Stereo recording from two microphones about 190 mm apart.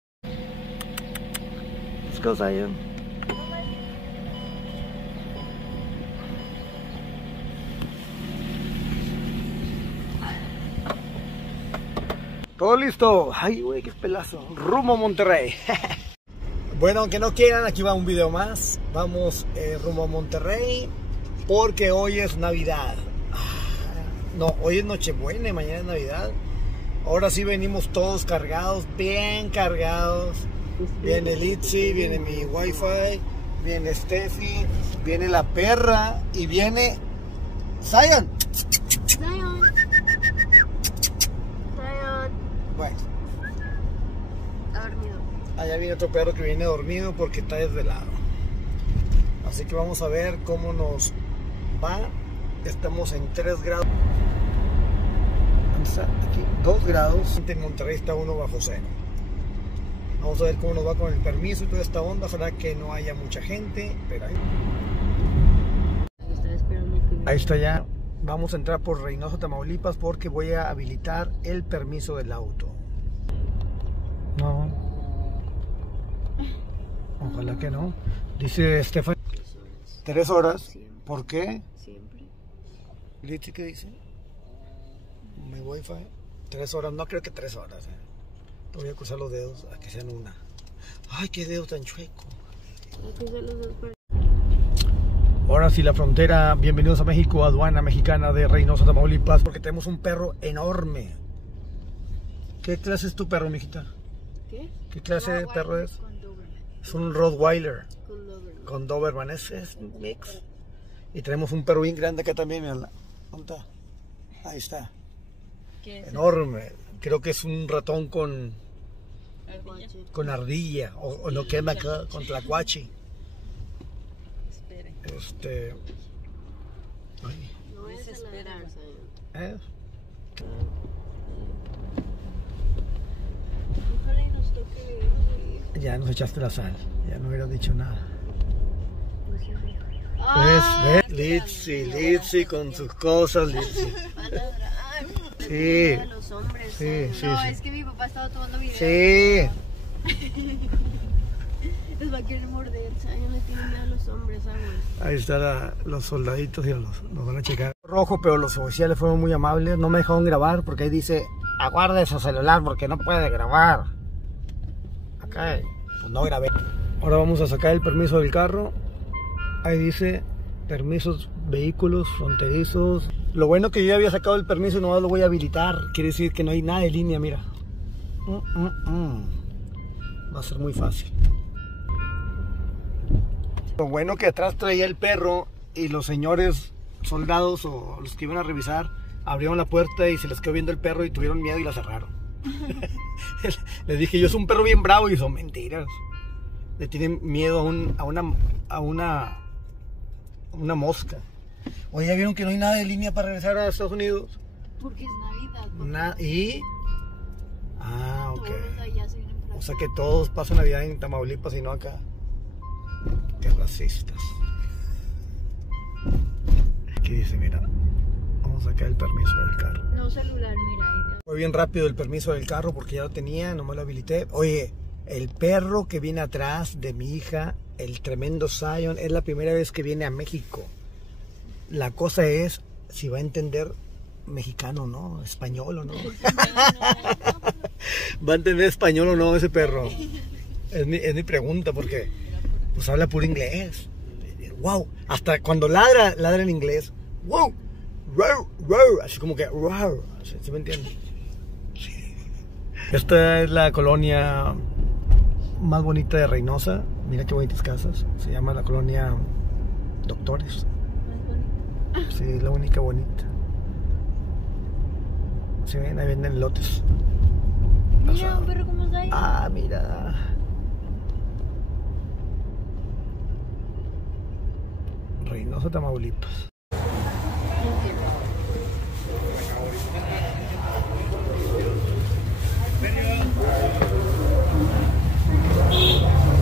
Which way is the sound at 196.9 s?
10° right (ahead or behind).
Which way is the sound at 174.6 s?
10° left (ahead or behind).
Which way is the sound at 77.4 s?
10° right (ahead or behind).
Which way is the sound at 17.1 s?
5° right (ahead or behind).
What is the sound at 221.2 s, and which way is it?
Speech, centre (ahead or behind).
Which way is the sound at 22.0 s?
5° right (ahead or behind).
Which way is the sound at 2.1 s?
15° right (ahead or behind).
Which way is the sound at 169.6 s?
15° right (ahead or behind).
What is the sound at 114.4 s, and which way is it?
Speech, 40° right (ahead or behind).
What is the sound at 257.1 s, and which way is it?
Speech, 35° left (ahead or behind).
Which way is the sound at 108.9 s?
10° right (ahead or behind).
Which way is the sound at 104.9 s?
5° right (ahead or behind).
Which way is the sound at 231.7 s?
10° right (ahead or behind).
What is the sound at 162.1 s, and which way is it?
Speech, 15° left (ahead or behind).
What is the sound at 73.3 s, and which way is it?
Vehicle, centre (ahead or behind).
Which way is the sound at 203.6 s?
10° right (ahead or behind).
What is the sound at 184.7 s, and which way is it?
Speech, 30° right (ahead or behind).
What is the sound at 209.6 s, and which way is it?
Speech, centre (ahead or behind).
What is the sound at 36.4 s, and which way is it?
Speech, 30° right (ahead or behind).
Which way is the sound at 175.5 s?
25° left (ahead or behind).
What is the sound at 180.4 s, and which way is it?
Speech, 10° right (ahead or behind).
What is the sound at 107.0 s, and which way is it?
A man's voice, 10° right (ahead or behind).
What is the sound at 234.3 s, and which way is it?
Speech, 10° right (ahead or behind).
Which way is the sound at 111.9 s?
25° right (ahead or behind).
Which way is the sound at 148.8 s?
10° right (ahead or behind).